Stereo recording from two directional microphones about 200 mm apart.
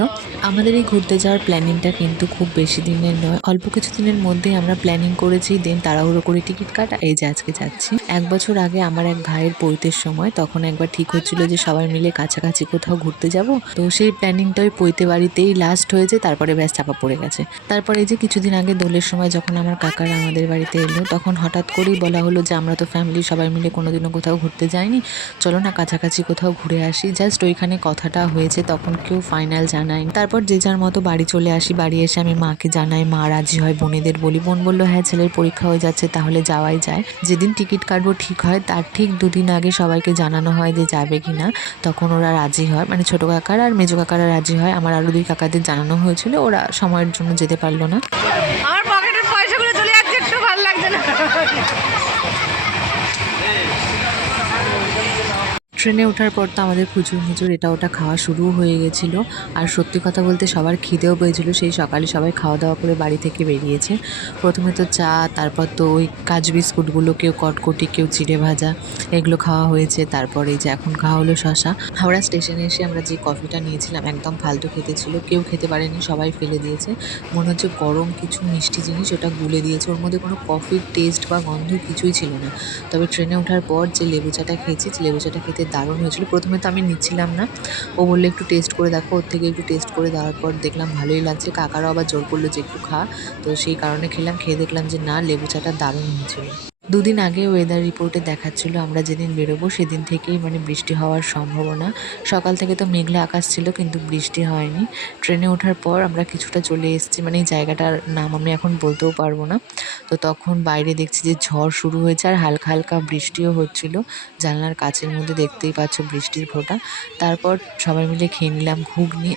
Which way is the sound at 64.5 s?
60° right (ahead or behind).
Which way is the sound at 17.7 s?
60° right (ahead or behind).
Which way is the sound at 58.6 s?
60° right (ahead or behind).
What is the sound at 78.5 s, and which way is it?
Speech, 60° right (ahead or behind).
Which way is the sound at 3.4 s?
60° right (ahead or behind).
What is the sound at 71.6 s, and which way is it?
Speech, 60° right (ahead or behind).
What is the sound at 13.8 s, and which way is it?
Speech, 60° right (ahead or behind).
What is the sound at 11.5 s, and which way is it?
Speech, 60° right (ahead or behind).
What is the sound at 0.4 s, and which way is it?
Speech, 60° right (ahead or behind).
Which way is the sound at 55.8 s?
55° right (ahead or behind).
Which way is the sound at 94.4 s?
60° right (ahead or behind).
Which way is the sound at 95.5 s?
55° right (ahead or behind).